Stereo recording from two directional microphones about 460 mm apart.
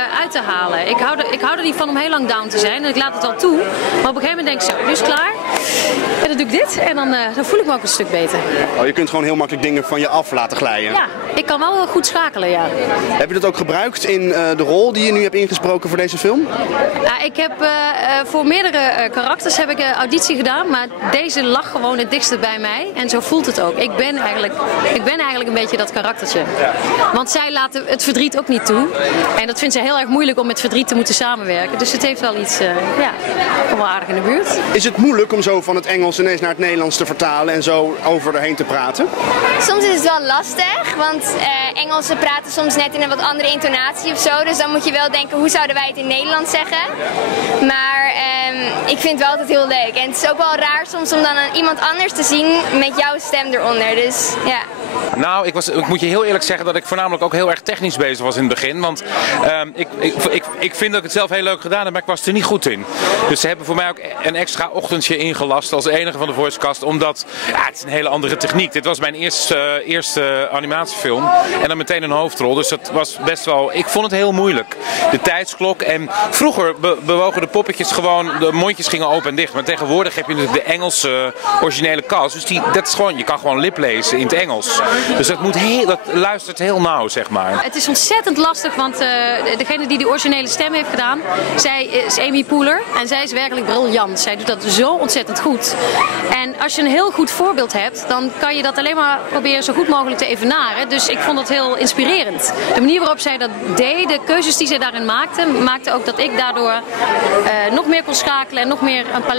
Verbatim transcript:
Uit te halen. Ik hou, er, ik hou er niet van om heel lang down te zijn en ik laat het al toe. Maar op een gegeven moment denk ik zo, nu is het klaar. En dan doe ik dit en dan, uh, dan voel ik me ook een stuk beter. Oh, je kunt gewoon heel makkelijk dingen van je af laten glijden. Ja, ik kan wel goed schakelen, ja. Heb je dat ook gebruikt in uh, de rol die je nu hebt ingesproken voor deze film? Ja, ik heb uh, voor meerdere uh, karakters heb ik uh, auditie gedaan, maar deze lag gewoon het dichtst bij mij. En zo voelt het ook. Ik ben eigenlijk, ik ben eigenlijk een beetje dat karaktertje. Ja. Want zij laten het verdriet ook niet toe. En dat vindt ze heel erg moeilijk om met verdriet te moeten samenwerken. Dus het heeft wel iets, uh, ja, wel aardig in de buurt. Is het moeilijk om zo van het Engels ineens naar het Nederlands te vertalen en zo over erheen te praten? Soms is het wel lastig, want uh, Engelsen praten soms net in een wat andere intonatie of zo. Dus dan moet je wel denken, hoe zouden wij het in Nederlands zeggen? Maar um, ik vind het wel altijd heel leuk. En het is ook wel raar soms om dan aan iemand anders te zien met jouw stem eronder. Dus ja. Nou, ik, was, ik moet je heel eerlijk zeggen dat ik voornamelijk ook heel erg technisch bezig was in het begin. Want um, ik, ik, ik, ik vind dat ik het zelf heel leuk gedaan heb, maar ik was er niet goed in. Dus ze hebben voor mij ook een extra ochtendje ingelast als enige van de voicecast. Omdat, ja, het is een hele andere techniek. Dit was mijn eerste, uh, eerste animatiefilm. En dan meteen een hoofdrol. Dus dat was best wel, ik vond het heel moeilijk. De tijdsklok. En vroeger be bewogen de poppetjes gewoon, de mondjes gingen open en dicht. Maar tegenwoordig heb je natuurlijk de Engelse uh, originele cast. Dus die, dat is gewoon, je kan gewoon liplezen in het Engels. Dus dat, moet heel, dat luistert heel nauw, zeg maar. Het is ontzettend lastig, want uh, degene die de originele stem heeft gedaan, zij is Amy Poehler. En zij is werkelijk briljant. Zij doet dat zo ontzettend goed. En als je een heel goed voorbeeld hebt, dan kan je dat alleen maar proberen zo goed mogelijk te evenaren. Dus ik vond dat heel inspirerend. De manier waarop zij dat deed, de keuzes die zij daarin maakte, maakte ook dat ik daardoor uh, nog meer kon schakelen en nog meer een palet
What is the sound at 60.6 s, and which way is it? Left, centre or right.
A woman's voice, left.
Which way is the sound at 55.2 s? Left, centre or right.
Left.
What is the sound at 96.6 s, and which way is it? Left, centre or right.
A woman's voice, left.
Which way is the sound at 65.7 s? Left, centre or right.
Left.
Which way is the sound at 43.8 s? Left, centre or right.
Left.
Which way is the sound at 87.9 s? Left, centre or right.
Left.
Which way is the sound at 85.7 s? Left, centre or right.
Left.